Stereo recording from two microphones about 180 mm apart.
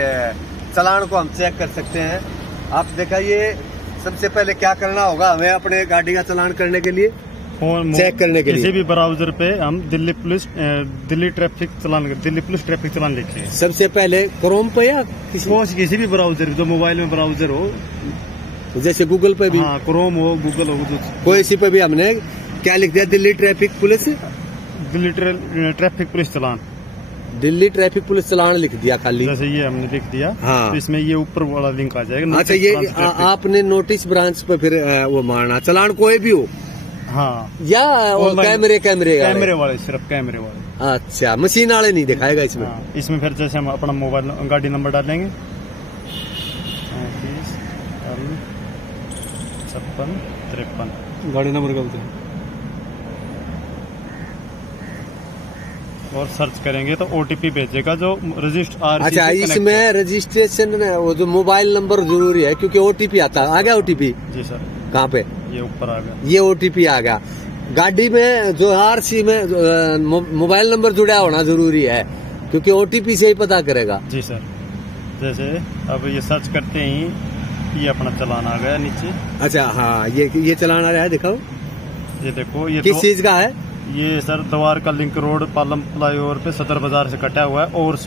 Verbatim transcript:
चालान को हम चेक कर सकते हैं। आप दिखाइए, सबसे पहले क्या करना होगा हमें अपने गाड़ी का चालान करने के लिए, फोन चेक करने के लिए किसी भी ब्राउजर पे हम दिल्ली पुलिस दिल्ली ट्रैफिक चालान दिल्ली पुलिस ट्रैफिक चालान लिखें। सबसे पहले क्रोम पे या किसी किसी भी ब्राउजर जो मोबाइल में ब्राउजर हो, जैसे गूगल पे भी, हाँ, क्रोम हो, गूगल हो, कोई सी पे भी हमने क्या लिख दिया, Delhi traffic police Delhi traffic police चालान दिल्ली ट्रैफिक पुलिस चालान लिख दिया खाली, जैसे ये हमने लिख दिया। हाँ, तो इसमें ये ऊपर वाला लिंक आ जाएगा। अच्छा, ये आ, आपने नोटिस ब्रांच पे फिर वो मारना चालान कोई भी हो, हाँ, या कैमरे कैमरे कैमरे वाले, सिर्फ कैमरे वाले। अच्छा, मशीन वाले नहीं दिखाएगा इसमें। हाँ, इसमें फिर जैसे हम अपना मोबाइल गाड़ी नंबर डालेंगे, छप्पन तिरपन गाड़ी नंबर का बताए, और सर्च करेंगे तो ओटीपी भेजेगा जो रजिस्टर। अच्छा, इसमें रजिस्ट्रेशन वो जो मोबाइल नंबर जरूरी है, क्योंकि ओटीपी आता है। आ गया ओटीपी? जी सर। कहाँ पे? ये ऊपर आ गया, ये ओटीपी आ गया। गाड़ी में जो आरसी में मोबाइल नंबर जुड़ा होना जरूरी है, क्योंकि ओटीपी से ही पता करेगा। जी सर। जैसे अब ये सर्च करते ही ये अपना चालान आ गया नीचे। अच्छा, हाँ, ये ये चालान आ रहा है, दिखाओ। ये देखो, ये किस चीज का है? ये sir Dwarka link road Palam flyover पे सदर बाजार से कटा हुआ है और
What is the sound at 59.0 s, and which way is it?
Speech, 25° left (ahead or behind).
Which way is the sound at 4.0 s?
15° left (ahead or behind).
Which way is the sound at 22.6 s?
55° left (ahead or behind).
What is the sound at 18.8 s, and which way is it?
A man's voice, 35° left (ahead or behind).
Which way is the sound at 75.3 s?
45° left (ahead or behind).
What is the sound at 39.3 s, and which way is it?
Speech, 45° left (ahead or behind).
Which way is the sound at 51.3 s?
15° right (ahead or behind).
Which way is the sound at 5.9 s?
65° left (ahead or behind).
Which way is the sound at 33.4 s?
25° left (ahead or behind).